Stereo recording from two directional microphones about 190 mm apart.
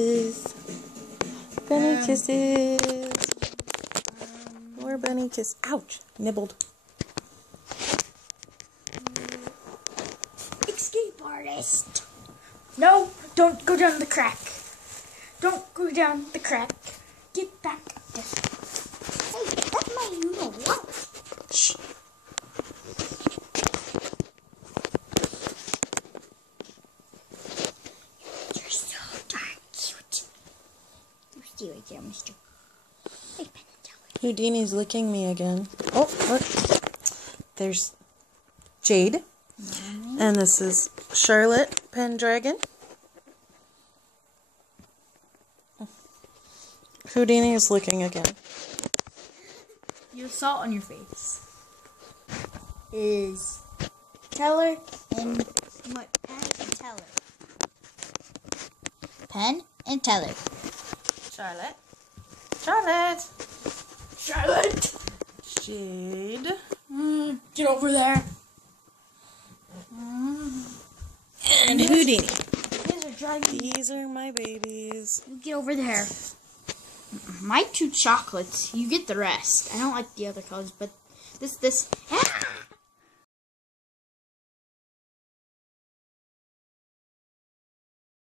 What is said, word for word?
Bunny um, kisses. Um, More bunny kiss. Ouch! Nibbled. Escape artist. No, don't go down the crack. Don't go down the crack. Get back this. Hey, that's my you know what? Shh. You're so darn cute. You stay right there, mister. Hey, Houdini's licking me again. Oh, look. There's Jade. Mm-hmm. And this is Charlotte Pendragon. Houdini is licking again. You have salt on your face. Is Teller and what? Penn and Teller. Penn and Teller. Charlotte. Charlotte. Charlotte. Jade. Mm, get over there. Mm. And Houdini. These are dragging. These are my babies. You get over there. My two chocolates. You get the rest. I don't like the other colors, but this, this. Ah!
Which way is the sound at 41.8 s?
15° right (ahead or behind).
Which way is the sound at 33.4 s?
Centre (ahead or behind).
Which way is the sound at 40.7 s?
30° right (ahead or behind).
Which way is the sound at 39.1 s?
10° right (ahead or behind).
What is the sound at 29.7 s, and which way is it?
Whispering, 30° right (ahead or behind).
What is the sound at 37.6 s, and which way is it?
Speech, 5° right (ahead or behind).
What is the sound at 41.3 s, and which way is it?
Speech, centre (ahead or behind).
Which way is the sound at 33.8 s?
25° right (ahead or behind).